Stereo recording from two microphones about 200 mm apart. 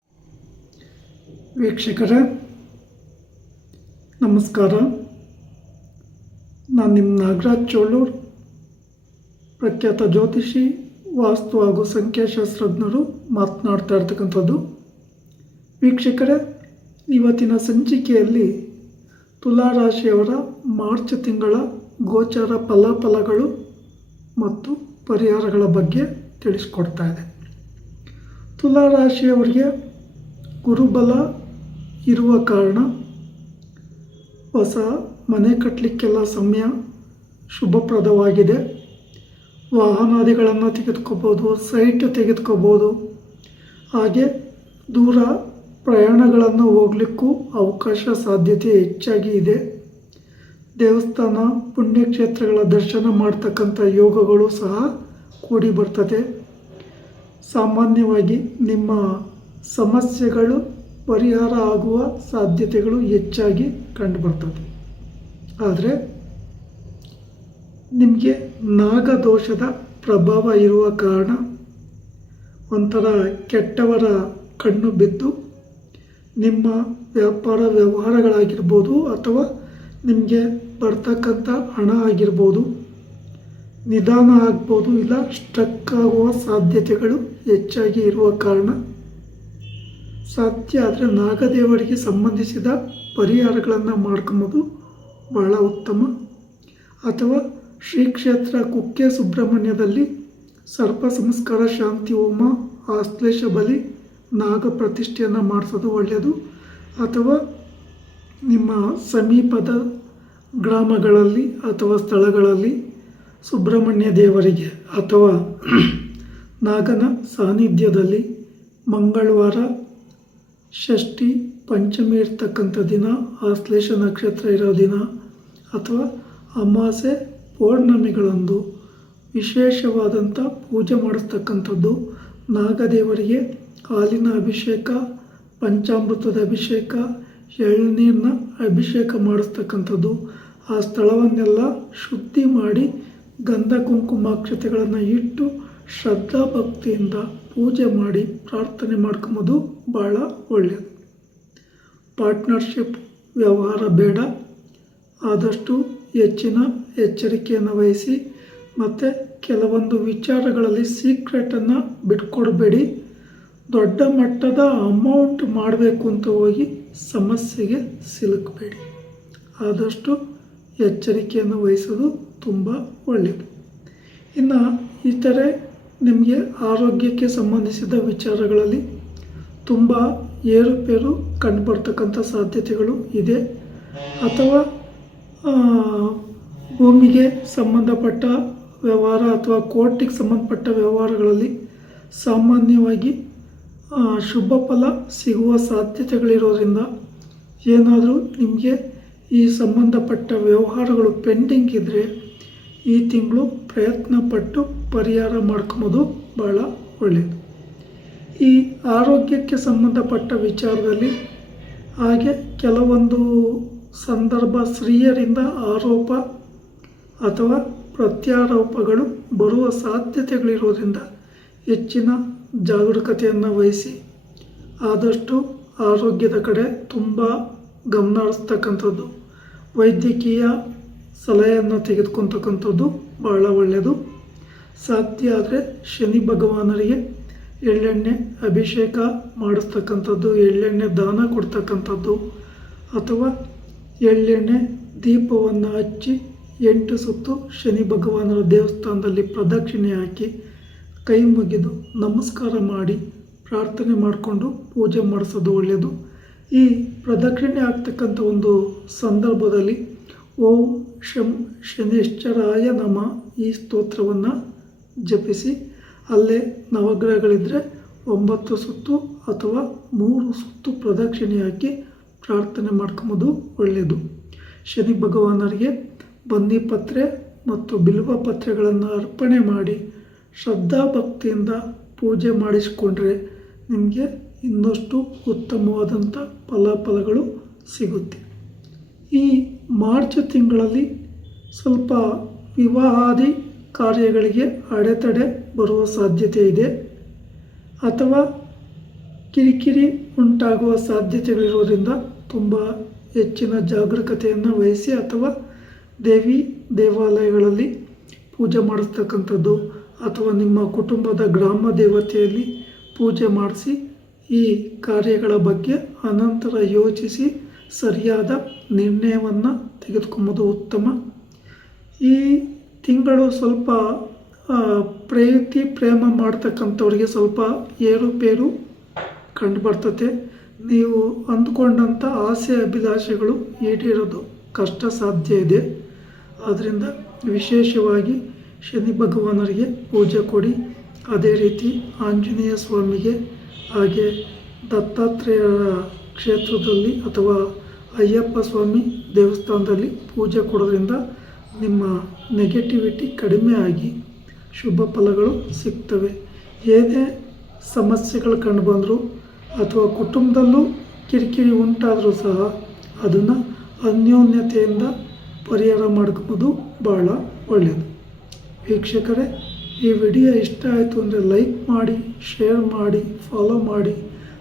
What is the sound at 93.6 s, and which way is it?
Speech, 5° right (ahead or behind).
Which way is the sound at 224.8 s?
5° right (ahead or behind).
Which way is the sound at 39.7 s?
5° right (ahead or behind).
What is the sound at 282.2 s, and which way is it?
A woman's voice, 5° right (ahead or behind).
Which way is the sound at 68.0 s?
5° right (ahead or behind).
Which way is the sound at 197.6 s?
5° right (ahead or behind).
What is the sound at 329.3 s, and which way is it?
Speech, 5° right (ahead or behind).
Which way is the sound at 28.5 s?
5° right (ahead or behind).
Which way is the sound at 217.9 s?
5° right (ahead or behind).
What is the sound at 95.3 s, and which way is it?
A woman's voice, 5° right (ahead or behind).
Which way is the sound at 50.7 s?
5° right (ahead or behind).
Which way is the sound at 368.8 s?
5° right (ahead or behind).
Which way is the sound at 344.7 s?
5° right (ahead or behind).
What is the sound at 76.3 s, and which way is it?
Speech, 5° right (ahead or behind).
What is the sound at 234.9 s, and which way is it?
A woman's voice, 5° right (ahead or behind).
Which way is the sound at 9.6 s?
5° right (ahead or behind).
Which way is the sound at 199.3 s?
5° right (ahead or behind).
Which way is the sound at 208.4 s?
5° right (ahead or behind).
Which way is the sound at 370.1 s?
5° right (ahead or behind).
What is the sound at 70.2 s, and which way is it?
Speech, 5° right (ahead or behind).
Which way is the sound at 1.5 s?
5° right (ahead or behind).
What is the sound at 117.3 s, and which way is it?
Speech, 5° right (ahead or behind).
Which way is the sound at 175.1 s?
5° right (ahead or behind).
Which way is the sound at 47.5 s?
5° right (ahead or behind).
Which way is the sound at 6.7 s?
5° right (ahead or behind).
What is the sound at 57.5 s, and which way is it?
Speech, 5° right (ahead or behind).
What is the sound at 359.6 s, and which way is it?
Speech, 5° right (ahead or behind).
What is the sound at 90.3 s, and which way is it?
Speech, 5° right (ahead or behind).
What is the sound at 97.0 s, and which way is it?
A woman's voice, 5° right (ahead or behind).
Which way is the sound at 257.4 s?
5° right (ahead or behind).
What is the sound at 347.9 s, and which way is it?
Speech, 5° right (ahead or behind).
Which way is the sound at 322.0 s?
5° right (ahead or behind).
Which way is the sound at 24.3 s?
5° right (ahead or behind).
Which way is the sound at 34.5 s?
5° right (ahead or behind).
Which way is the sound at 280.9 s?
5° right (ahead or behind).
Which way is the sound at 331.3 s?
5° right (ahead or behind).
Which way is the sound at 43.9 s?
5° right (ahead or behind).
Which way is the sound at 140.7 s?
5° right (ahead or behind).